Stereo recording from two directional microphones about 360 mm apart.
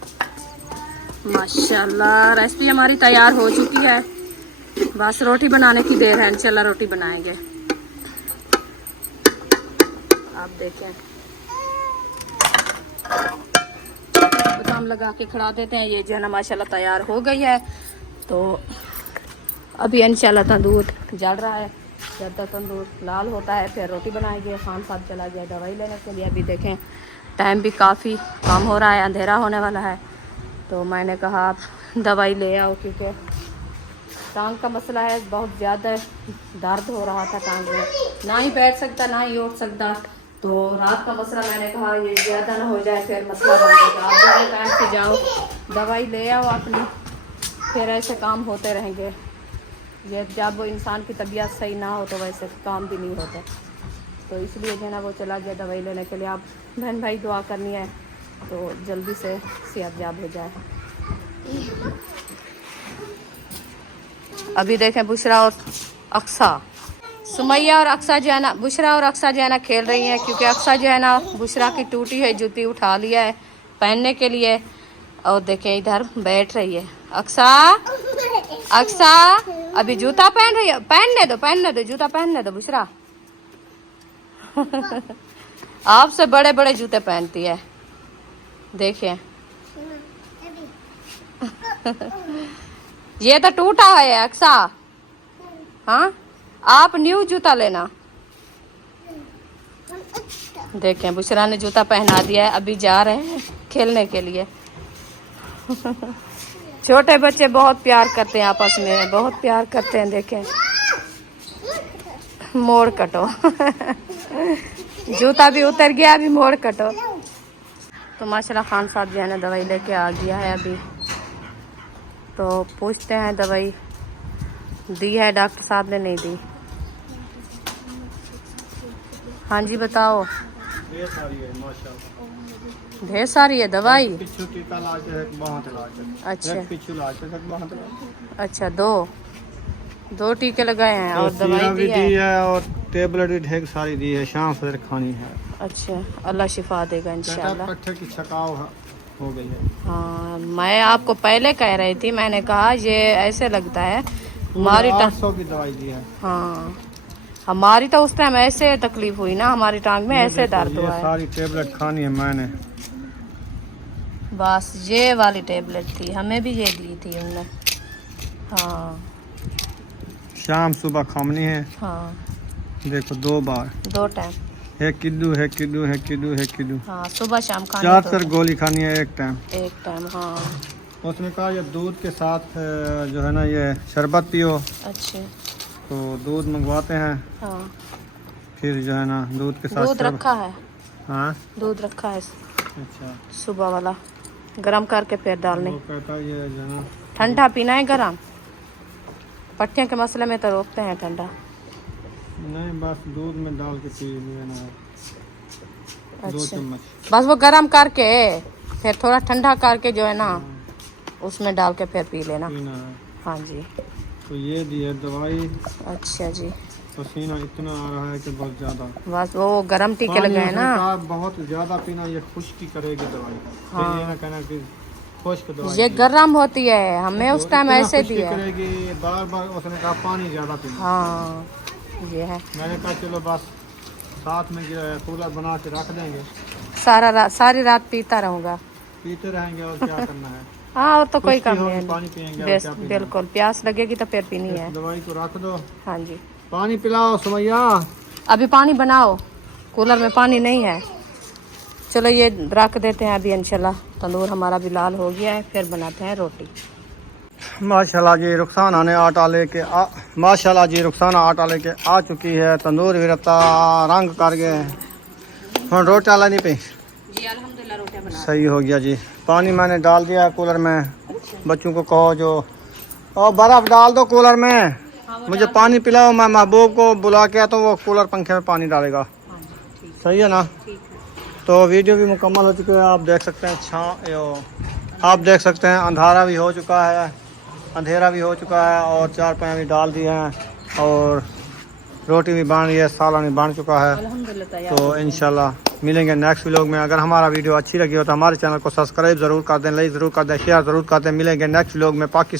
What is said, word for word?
माशाल्लाह रेसिपी हमारी तैयार हो चुकी है, बस रोटी बनाने की देर है। इंशाल्लाह रोटी बनाएंगे। आप देखें बादाम लगा के खड़ा देते हैं। ये जो है ना माशाल्लाह तैयार हो गई है। तो अभी इंशाल्लाह तंदूर जल रहा है। जब तक तंदूर लाल होता है फिर रोटी बनाएंगे। खान साहब चला गया दवाई लेने के लिए। अभी देखें टाइम भी काफ़ी कम हो रहा है, अंधेरा होने वाला है। तो मैंने कहा आप दवाई ले आओ, क्योंकि टांग का मसला है, बहुत ज़्यादा दर्द हो रहा था टांग में, ना ही बैठ सकता ना ही उठ सकता। तो रात का मसला मैंने कहा ये ज़्यादा ना हो जाए फिर मसला बन जाएगा। आप बैठ के जाओ दवाई ले आओ अपनी, फिर ऐसे काम होते रहेंगे। ये जब वो इंसान की तबीयत सही ना हो तो वैसे काम भी नहीं होता। तो इसलिए जो है ना वो चला गया दवाई लेने के लिए। आप बहन भाई दुआ करनी है तो जल्दी से सेहतयाब हो जाए। अभी देखें बुशरा और अक्सा, सुमैया और अक्सा जो है ना, बुशरा और अक्सा जो है ना खेल रही हैं, क्योंकि अक्सा जो है ना बुशरा की टूटी है जूती उठा लिया है पहनने के लिए। और देखें इधर बैठ रही है अक्सा। अक्सा अभी जूता पहन रही है, पहनने दो पहनने दो जूता पहनने दो बुशरा। आपसे बड़े बड़े जूते पहनती है, देखिए। ये तो टूटा है अक्सा। हाँ आप न्यू जूता लेना। देखें बुशरा ने जूता पहना दिया है, अभी जा रहे हैं खेलने के लिए। छोटे बच्चे बहुत प्यार करते हैं आपस में, बहुत प्यार करते हैं। देखें मोड़ कटो। जूता भी उतर गया, अभी मोड़ कटो। तो माशाल्लाह खान साहब जो है ना दवाई लेके आ गया है अभी। तो पूछते हैं दवाई दी है डॉक्टर साहब ने, नहीं दी? हाँ जी बताओ। ढेर सारी है माशाल्लाह, ढेर सारी है दवाई। अच्छा अच्छा, दो दो टीके लगाए हैं और दवाई दी है और टेबलेट भी ढेर सारी दी है, शाम फजर खानी है। अच्छा अल्लाह शिफा देगा इंशाल्लाह। पट्टे की छकाव हो गई है। हाँ मैं आपको पहले कह रही थी, मैंने कहा ये ऐसे लगता है हमारी आठ सौ की दवाई दी है। हाँ हमारी तो उस टाइम ऐसे तकलीफ हुई ना, हमारी टांग में ऐसे दर्द हुआ है। सारी टेबलेट खानी है मैंने, बस ये वाली टेबलेट थी, हमें भी ये दी थी उन्होंने। हाँ शाम सुबह खानी है। हाँ देखो दो बार, दो टाइम, है किड्डू है किड्डू है किड्डू है किड्डू। हाँ सुबह शाम खानी, चार चार गोली खानी है एक टाइम, एक टाइम। हाँ उसने कहा ये दूध के साथ जो है ना ये शरबत पियो। अच्छे तो दूध मंगवाते हैं। हाँ फिर जो है ना दूध के साथ दूध रखा है। हाँ दूध रखा है। अच्छा सुबह वाला गरम करके फिर डालने। कहता ये जो है ना ठंडा पीना है गरम, पट्टियों के मसले में तो रोकते हैं ठंडा नहीं, बस दूध में डाल के पी लेना है। अच्छा दो चम्मच बस वो गरम करके फिर थोड़ा ठंडा करके जो है ना उसमें डाल के फिर पी लेना। हाँ जी तो ये दी है दवाई। अच्छा जी पसीना इतना आ रहा है कि बहुत ज्यादा, बस वो गरम टीके लगे हैं ना, बहुत ज्यादा पीना, ये खुश्की करेगी दवाई। हाँ ये ना कहना कि खुश्क दवाई ये गरम होती है, हमें उस टाइम ऐसे दिया करेगी, बार बार उसने कहा पानी ज्यादा पीना। हाँ ये है, मैंने कहा चलो बस साथ में जो है कूलर बना के रख देंगे, सारा रा, सारी रात पीता रहूंगा, पीते रहेंगे और क्या करना है। हाँ और तो कोई काम नहीं, पानी पियेंगे बिल्कुल, प्यास लगेगी तो फिर पीनी है। दवाई को रख दो। हाँ जी पानी पिलाओ सुमैया, अभी पानी बनाओ, कूलर में पानी नहीं है। चलो ये रख देते हैं अभी, इंशाल्लाह तंदूर हमारा भी लाल हो गया है, फिर बनाते हैं रोटी। माशाल्लाह जी रुखसाना ने आटा लेके आ माशाल्लाह जी रुखसाना आटा लेके आ चुकी है, तंदूर भी रत्ता रंग कर गए हम रोटी आला नहीं पे जी, अल्हम्दुलिल्लाह रोटी बना सही हो गया जी। पानी मैंने डाल दिया कूलर में। अच्छा। बच्चों को कहो जो और बर्फ डाल दो कूलर में। हाँ, मुझे पानी पिलाओ, मैं महबूब को बुला के तो वो कूलर पंखे में पानी डालेगा। हाँ, सही है ना। ठीक है। तो वीडियो भी मुकम्मल हो चुकी है, आप देख सकते हैं छा आप देख सकते हैं अंधारा भी हो चुका है, अंधेरा भी हो चुका है और चार पाँच भी डाल दिए हैं और रोटी भी बन रही है, सालन भी बन चुका है। तो इंशाल्लाह मिलेंगे नेक्स्ट व्लॉग में। अगर हमारा वीडियो अच्छी लगी हो तो हमारे चैनल को सब्सक्राइब ज़रूर कर दें, लाइक ज़रूर कर दें, शेयर ज़रूर कर दें। मिलेंगे नेक्स्ट व्लॉग में। पाकिस्तान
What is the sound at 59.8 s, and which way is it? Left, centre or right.
A woman's voice, centre.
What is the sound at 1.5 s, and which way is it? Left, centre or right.
Speech, right.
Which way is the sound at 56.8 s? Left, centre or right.
Centre.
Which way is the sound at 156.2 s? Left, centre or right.
Centre.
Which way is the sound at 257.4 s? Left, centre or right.
Centre.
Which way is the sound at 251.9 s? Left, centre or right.
Centre.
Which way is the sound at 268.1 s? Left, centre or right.
Centre.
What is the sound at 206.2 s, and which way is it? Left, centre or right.
Speech, centre.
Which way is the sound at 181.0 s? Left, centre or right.
Centre.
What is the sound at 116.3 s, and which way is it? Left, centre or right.
Speech, centre.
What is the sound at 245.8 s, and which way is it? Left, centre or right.
A woman's voice, centre.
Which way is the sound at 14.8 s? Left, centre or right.
Centre.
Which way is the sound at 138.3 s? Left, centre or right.
Centre.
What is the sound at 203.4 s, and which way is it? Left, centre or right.
Speech, centre.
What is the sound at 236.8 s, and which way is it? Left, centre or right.
A woman's voice, centre.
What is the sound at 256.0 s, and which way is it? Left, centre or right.
Speech, centre.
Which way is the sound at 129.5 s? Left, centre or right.
Centre.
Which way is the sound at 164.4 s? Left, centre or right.
Centre.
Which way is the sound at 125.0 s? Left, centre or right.
Centre.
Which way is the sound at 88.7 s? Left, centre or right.
Centre.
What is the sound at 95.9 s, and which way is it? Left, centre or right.
A woman's voice, centre.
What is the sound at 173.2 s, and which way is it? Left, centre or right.
Speech, centre.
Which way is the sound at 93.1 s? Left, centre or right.
Centre.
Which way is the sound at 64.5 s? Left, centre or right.
Centre.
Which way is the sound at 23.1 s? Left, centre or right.
Centre.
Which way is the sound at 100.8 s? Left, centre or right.
Centre.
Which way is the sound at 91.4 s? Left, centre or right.
Centre.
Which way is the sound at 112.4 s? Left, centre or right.
Centre.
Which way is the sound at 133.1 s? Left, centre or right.
Centre.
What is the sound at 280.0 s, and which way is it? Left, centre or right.
A man's voice, centre.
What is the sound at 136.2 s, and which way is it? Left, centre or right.
Speech, centre.